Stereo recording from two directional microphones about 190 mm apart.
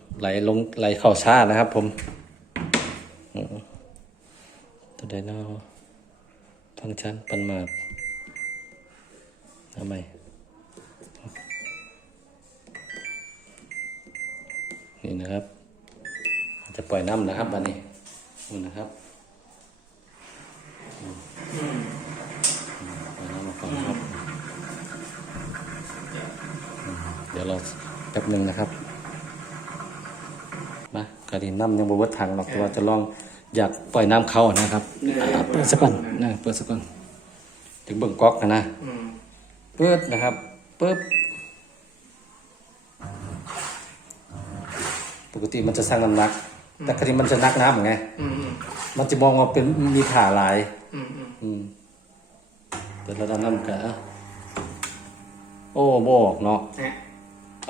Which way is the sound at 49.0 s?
15° left (ahead or behind).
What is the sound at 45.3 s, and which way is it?
Speech, 15° left (ahead or behind).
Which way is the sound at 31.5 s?
15° left (ahead or behind).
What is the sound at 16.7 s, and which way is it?
Speech, 5° left (ahead or behind).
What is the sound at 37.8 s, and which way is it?
Speech, 5° left (ahead or behind).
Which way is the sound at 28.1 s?
15° left (ahead or behind).